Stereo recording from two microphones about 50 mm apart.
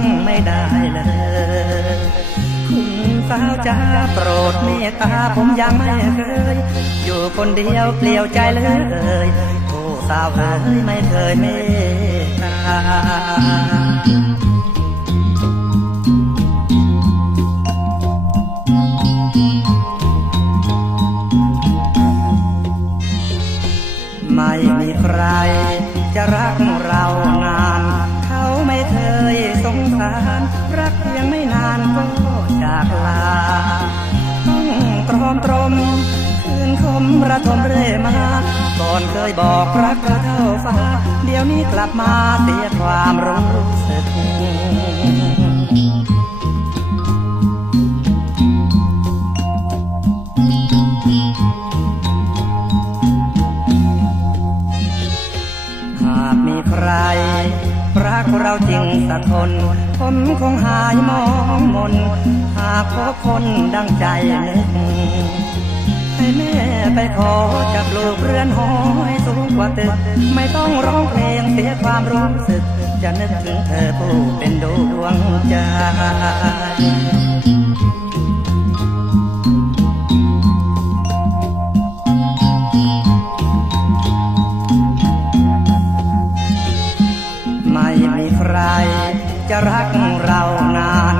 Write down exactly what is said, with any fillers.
ไม่ได้เลยคุณสาวจ้าโปรดเมตตาผมยังไม่เคยอยู่คนเดียวเปลี่ยวใจเลยโอ้สาวเอ๋ยไม่เคยเมตตาไม่มีใครจะรักเรานานเขาไม่เคยสงสารรักยังไม่นานก็จากลาต้องตรอมตรมคืนคมระทมเรื่อยมาก่อนเคยบอกรักเธอเท่าฟ้าเดี๋ยวนี้กลับมาเสียความรู้สึกใครรักเราจริงสักคนผมคงหายมองมนหากพบคนดังใจนึกให้แม่ไปขอจากลูกเรือนหอให้สูงกว่าตึกไม่ต้องร้องเพลงเสียความรู้สึกจะนึกถึงเธอผู้เป็นดวงใจไม่มีใครจะรักเรานาน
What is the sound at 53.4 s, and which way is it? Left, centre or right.
Music, right.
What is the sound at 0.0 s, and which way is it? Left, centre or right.
Music, right.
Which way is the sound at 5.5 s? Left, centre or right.
Right.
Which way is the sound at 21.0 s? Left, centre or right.
Right.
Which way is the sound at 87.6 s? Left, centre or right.
Right.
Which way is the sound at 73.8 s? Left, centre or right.
Right.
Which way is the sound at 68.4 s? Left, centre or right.
Right.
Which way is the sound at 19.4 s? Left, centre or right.
Right.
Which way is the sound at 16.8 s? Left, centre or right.
Right.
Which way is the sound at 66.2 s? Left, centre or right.
Right.